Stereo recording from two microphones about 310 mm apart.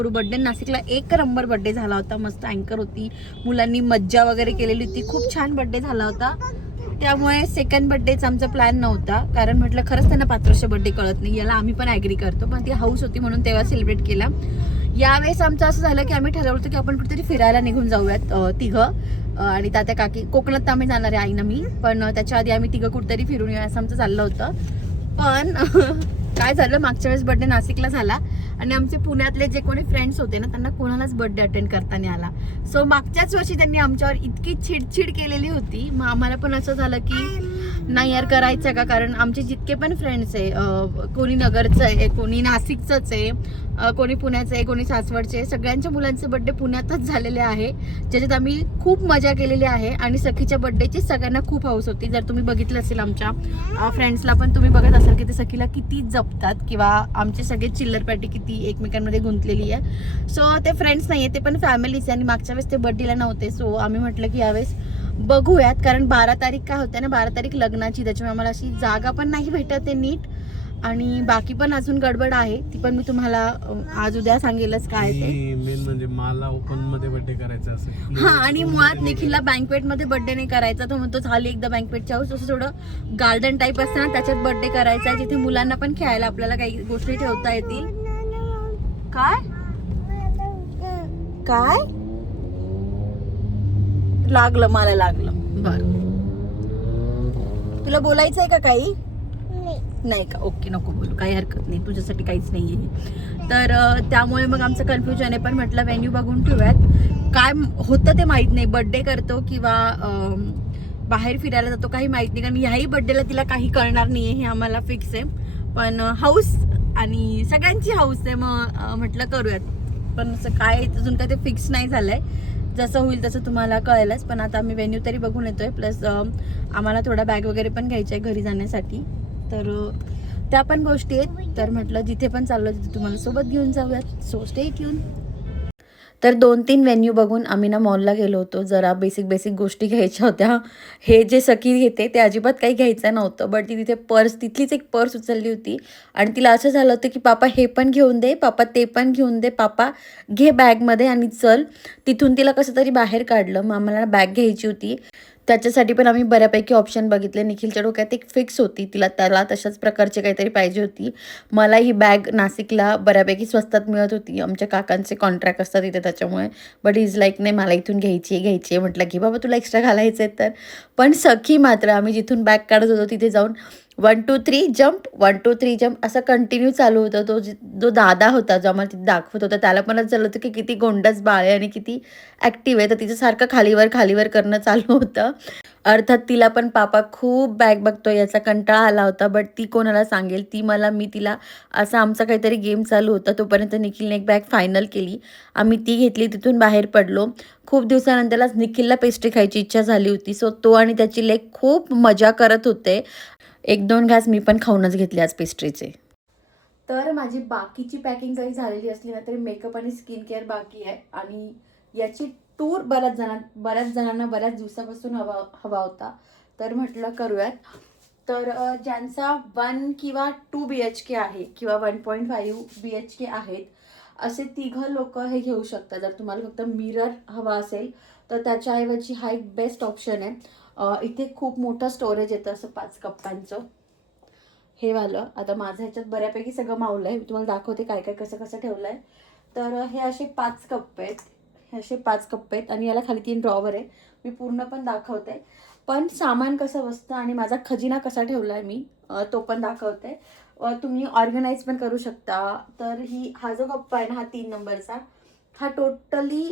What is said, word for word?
Birthday नाशिकला एक number birthday झाला होता, मस्त अँकर होती, मुलांनी मज्जा वगैरे केलेली होती, खूप छान बर्थडे झाला होता. त्यामुळे सेकंड बर्थडेचा आमचा प्लॅन नव्हता, कारण म्हटलं खरंच त्यांना पाच वर्ष बर्थडे कळत नाही, याला आम्ही पण ॲग्री करतो, पण ती हाऊस होती म्हणून तेव्हा सेलिब्रेट केला. यावेळेस आमचं असं झालं की आम्ही ठरवलं होतं की आपण कुठेतरी फिरायला निघून जाऊयात तिघं, आणि तात्या काकी कोकणात आम्ही जाणार आहे आईनं मी, पण त्याच्या आधी आम्ही तिघं कुठेतरी फिरून येऊया असं आमचं चाललं होतं. पण काय झालं, मागच्या वेळेस बर्थडे नाशिकला झाला आणि आमचे पुण्यातले जे कोणी फ्रेंड्स होते ना त्यांना कोणालाच बर्थडे अटेंड करता नाही आला. सो मागच्याच वर्षी त्यांनी आमच्यावर इतकी चिडचिड केलेली होती, मग आम्हाला पण असं झालं की नाही यार करायचं का, कारण आमचे जितके पण फ्रेंड्स आहे, कोणी नगरचं आहे, कोणी नाशिकचंच आहे, कोणी पुण्याचं आहे, कोणी सासवडचे, सगळ्यांच्या मुलांचे बर्थडे पुण्यातच झालेले आहे, ज्याच्यात आम्ही खूप मजा केलेली आहे. आणि सखीच्या बर्थडेची सगळ्यांना खूप हाऊस होती. जर तुम्ही बघितलं असेल आमच्या फ्रेंड्सला पण तुम्ही बघत असाल की ते सखीला किती जपतात, किंवा आमचे सगळे चिल्लर पार्टी किती एकमेकांमध्ये गुंतलेली आहे. सो ते फ्रेंड्स नाही आहे, ते पण फॅमिलीच आहे, आणि मागच्या वेळेस ते बर्थडेला नव्हते. सो आम्ही म्हटलं की यावेळेस बघूयात, कारण बारा तारीख काय होते ना, बारा तारीख लग्नाची, त्याच्यामुळे आम्हाला अशी जागा पण नाही भेटत आहे नीट, आणि बाकी पण अजून गडबड आहे, ती पण मी तुम्हाला आज उद्या सांगेलच काय ते. मेन म्हणजे मला ओपन मध्ये बर्थडे करायचा असेल. हा, आणि मुळात निखिलला बँक्वेट मध्ये बर्थडे नाही करायचा, तो म्हणतो झाली एकदा बँक्वेटच्या हाऊस, असं थोडं गार्डन टाईप असतं ना त्याच्यात बर्थडे करायचा आहे, जिथे मुलांना पण खेळायला आपल्याला काही गोष्टी ठेवता येतील. काय काय लागलं, मला लागलं. बरं, तुला बोलायचंय का काही? नाही का? ओके, नको बोलू, काही हरकत नाही, तुझ्यासाठी काहीच नाही आहे. तर त्यामुळे मग आमचं कन्फ्युजन आहे, पण म्हटलं व्हेन्यू बघून ठेवूयात. काय होतं ते माहीत नाही, बर्थडे करतो किंवा बाहेर फिरायला जातो काही माहीत नाही, कारण ह्याही बर्थडेला तिला काही कळणार नाही आहे हे आम्हाला फिक्स आहे. पण हाऊस आणि सगळ्यांची हाऊस आहे, मग म्हटलं करूयात. पण असं काय अजून काय ते फिक्स नाही झालंय, जसं होईल तसं तुम्हाला कळेलच. पण आता आम्ही व्हेन्यू तरी बघून येतोय, प्लस आम्हाला थोडा बॅग वगैरे पण घ्यायचा आहे घरी जाण्यासाठी, तर त्या पण गोष्टी आहेत. तर म्हटलं जिथे पण चाललो तिथे तुम्हाला सोबत घेऊन जाऊयात, सो स्टे ट्यून. तर दोन तीन व्हेन्यू बघून आम्ही ना मॉलला गेलो होतो, जरा बेसिक बेसिक गोष्टी घ्यायच्या होत्या. हे जे सखी घेते ते अजिबात काही घ्यायचं नव्हतं, बट ती तिथे पर्स, तिथलीच एक पर्स उचलली होती, आणि तिला असं झालं होतं की पापा हे पण घेऊन दे, पापा ते पण घेऊन दे, पापा घे बॅगमध्ये आणि चल. तिथून तिला कसं तरी बाहेर काढलं. मग आम्हाला बॅग घ्यायची होती, त्याच्यासाठी पण आम्ही बऱ्यापैकी ऑप्शन बघितले. निखिलच्या डोक्यात एक फिक्स होती, तिला त्याला तशाच प्रकारचे काहीतरी पाहिजे होती. मला ही बॅग नाशिकला बऱ्यापैकी स्वस्तात मिळत होती, आमच्या काकांचे कॉन्ट्रॅक्ट असतात इथे त्याच्यामुळे. बट इज लाईक नाही मला इथून घ्यायची आहे घ्यायची आहे म्हटलं की बाबा तुला एक्स्ट्रा घालायचं आहे तर. पण सखी मात्र आम्ही जिथून बॅग काढत होतो तिथे जाऊन one two three jump, one two three jump असं कंटिन्यू चालू होतं. तो जो दादा होता जो आम्हाला तिथे दाखवत होता त्याला पण झालं होतं की किती गोंडस बाळ आहे आणि किती ॲक्टिव्ह आहे, तर तिचं सारखं खालीवर खालीवर करणं चालू होतं. अर्थात तिला पण पापा खूप बॅग बघतोय याचा कंटाळा आला होता, बट ती कोणाला सांगेल, ती मला मी तिला, असा आमचा काहीतरी गेम चालू होता. तोपर्यंत निखिलने एक बॅग फायनल केली, आम्ही ती घेतली, तिथून बाहेर पडलो. खूप दिवसानंतरच निखिलला पेस्ट्री खायची इच्छा झाली होती, सो तो आणि त्याची लेक खूप मजा करत होते. एक दोन घास मी पण खाऊनच घेतले आज पेस्ट्रीचे. तर माझी बाकीची पॅकिंग जरी झालेली असली ना तरी मेकअप आणि स्किन केअर बाकी आहे, आणि याची टूर बऱ्याच जणां बऱ्याच जणांना बऱ्याच दिवसापासून हवा हवा होता, तर म्हटलं करूयात. तर ज्यांचा वन किंवा टू बी एच के आहे किंवा वन पॉईंट फाईव्ह बी एच के आहेत असे तिघं लोक हे घेऊ शकतात. जर तुम्हाला फक्त मिरर हवा असेल तर त्याच्याऐवजी हा एक बेस्ट ऑप्शन आहे. इथे खूप मोठं स्टोरेज येतं असं पाच कप्प्यांचं हे वालं. आता माझं ह्याच्यात बऱ्यापैकी सगळं मावलं आहे, मी तुम्हाला दाखवते काय काय कसं कसं ठेवलं आहे. तर हे असे पाच कप्पे आहेत, हे असे पाच कप्पे आहेत, आणि याला खाली तीन ड्रॉवर आहे, मी पूर्ण पण दाखवते. पण सामान कसं बसतं आणि माझा खजिना कसा ठेवला आहे मी तो पण दाखवते. तुम्ही ऑर्गनाईज पण करू शकता. तर ही हा जो कप्पा आहे ना हा तीन नंबरचा, हा टोटली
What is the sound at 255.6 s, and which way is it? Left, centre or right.
A woman's voice, centre.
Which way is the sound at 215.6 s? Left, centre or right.
Centre.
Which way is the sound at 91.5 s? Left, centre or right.
Centre.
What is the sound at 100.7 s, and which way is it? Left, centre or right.
Speech, centre.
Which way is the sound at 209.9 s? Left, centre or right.
Centre.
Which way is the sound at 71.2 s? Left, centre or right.
Centre.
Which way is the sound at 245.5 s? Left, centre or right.
Centre.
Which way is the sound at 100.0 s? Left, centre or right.
Centre.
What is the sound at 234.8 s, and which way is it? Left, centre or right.
A woman's voice, centre.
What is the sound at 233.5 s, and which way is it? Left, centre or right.
A woman's voice, centre.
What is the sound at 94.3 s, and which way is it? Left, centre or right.
A man's voice, centre.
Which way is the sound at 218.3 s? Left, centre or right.
Centre.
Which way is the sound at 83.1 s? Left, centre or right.
Centre.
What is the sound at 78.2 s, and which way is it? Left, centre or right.
A woman's voice, centre.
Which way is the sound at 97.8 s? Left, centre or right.
Centre.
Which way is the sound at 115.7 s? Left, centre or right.
Centre.